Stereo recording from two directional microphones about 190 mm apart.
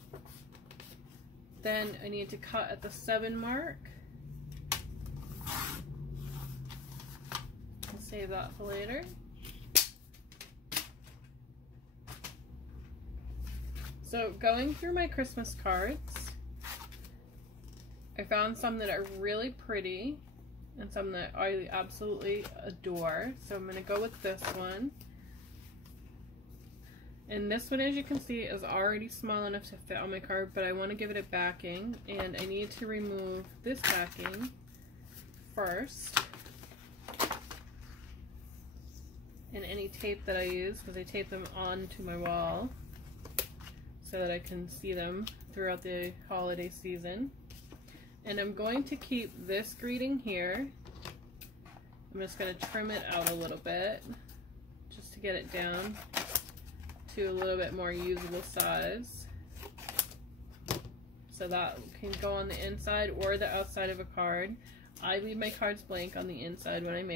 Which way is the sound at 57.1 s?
55° right (ahead or behind).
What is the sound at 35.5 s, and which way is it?
Speech, 50° right (ahead or behind).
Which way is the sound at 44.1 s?
50° right (ahead or behind).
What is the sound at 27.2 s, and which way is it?
Speech, 50° right (ahead or behind).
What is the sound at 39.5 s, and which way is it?
Speech, 50° right (ahead or behind).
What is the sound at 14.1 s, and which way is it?
Speech, 55° right (ahead or behind).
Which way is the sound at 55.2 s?
50° right (ahead or behind).